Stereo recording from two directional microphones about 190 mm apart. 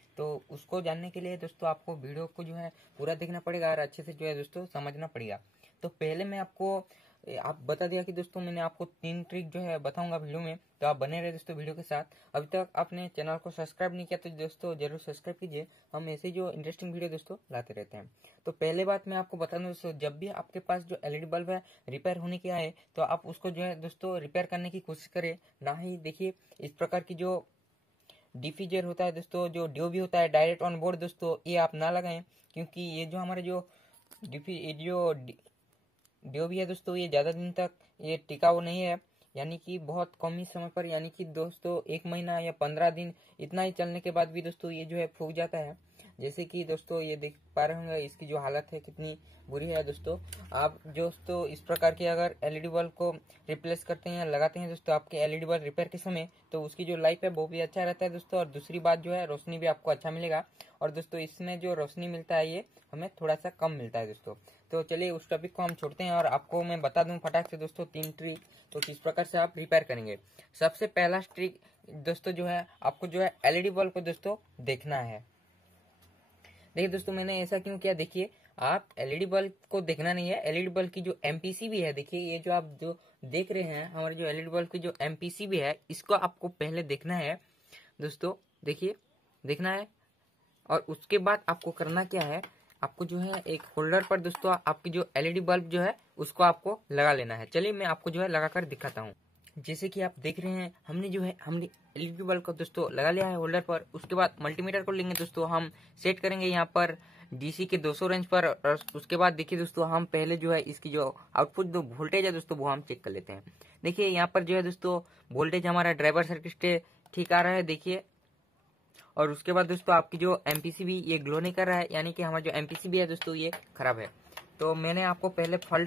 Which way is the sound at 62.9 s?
10° right (ahead or behind).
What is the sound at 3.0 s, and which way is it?
Speech, 15° right (ahead or behind).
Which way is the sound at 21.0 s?
10° right (ahead or behind).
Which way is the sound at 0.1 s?
Centre (ahead or behind).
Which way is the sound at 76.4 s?
5° right (ahead or behind).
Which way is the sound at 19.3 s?
5° right (ahead or behind).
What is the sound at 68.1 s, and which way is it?
Speech, 15° right (ahead or behind).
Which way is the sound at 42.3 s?
10° right (ahead or behind).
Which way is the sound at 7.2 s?
15° right (ahead or behind).